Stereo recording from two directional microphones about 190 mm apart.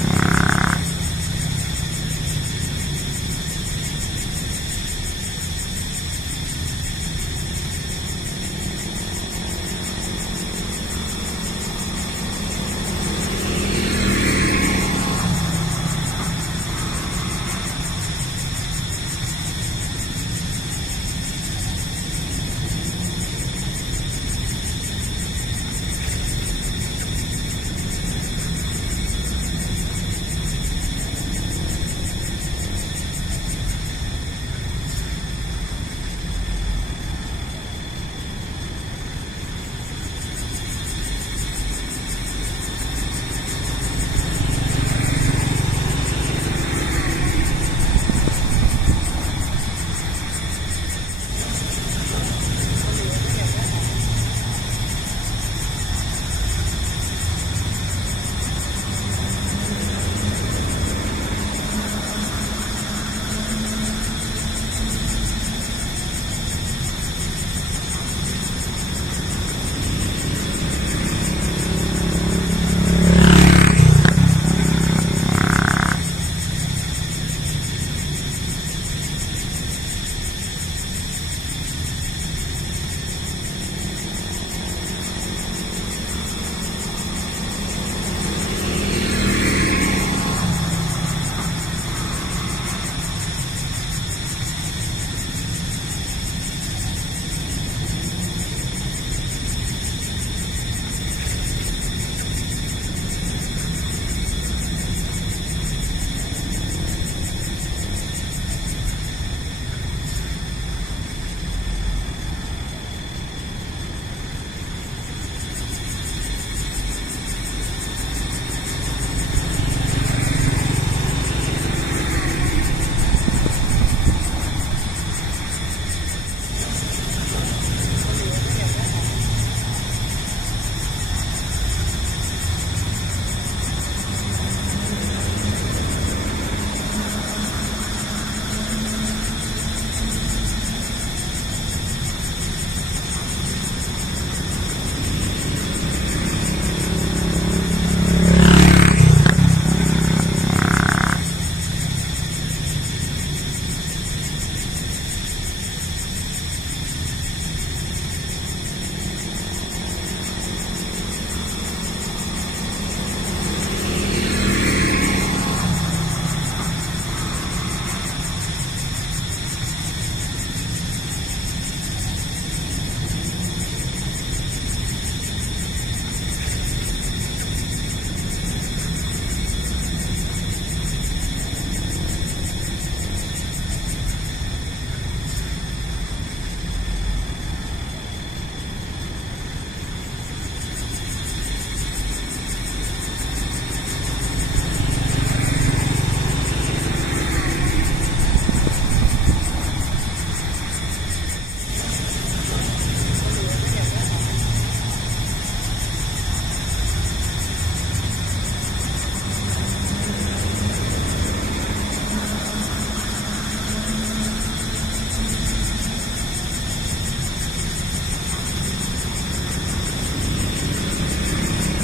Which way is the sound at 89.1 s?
70° left (ahead or behind).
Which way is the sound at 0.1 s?
Centre (ahead or behind).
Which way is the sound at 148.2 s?
30° left (ahead or behind).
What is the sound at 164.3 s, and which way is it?
Vehicle, 70° left (ahead or behind).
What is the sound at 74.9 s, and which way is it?
Wild animals, centre (ahead or behind).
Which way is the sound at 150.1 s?
Centre (ahead or behind).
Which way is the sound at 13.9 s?
70° left (ahead or behind).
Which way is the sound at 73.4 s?
50° left (ahead or behind).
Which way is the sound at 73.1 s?
30° left (ahead or behind).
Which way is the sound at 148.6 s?
50° left (ahead or behind).